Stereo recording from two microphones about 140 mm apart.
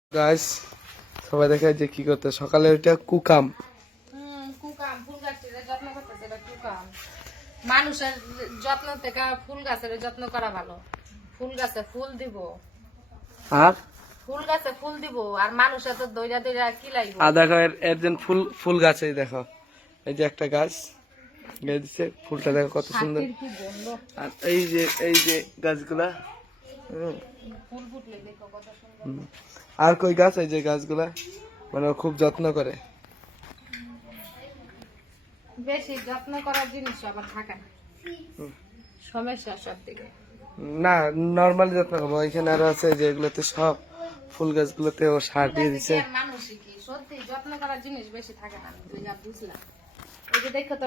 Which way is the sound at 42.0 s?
Centre (ahead or behind).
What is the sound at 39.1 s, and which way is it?
A man's voice, 15° right (ahead or behind).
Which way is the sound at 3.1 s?
15° left (ahead or behind).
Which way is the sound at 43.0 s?
Centre (ahead or behind).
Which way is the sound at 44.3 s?
Centre (ahead or behind).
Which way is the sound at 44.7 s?
15° right (ahead or behind).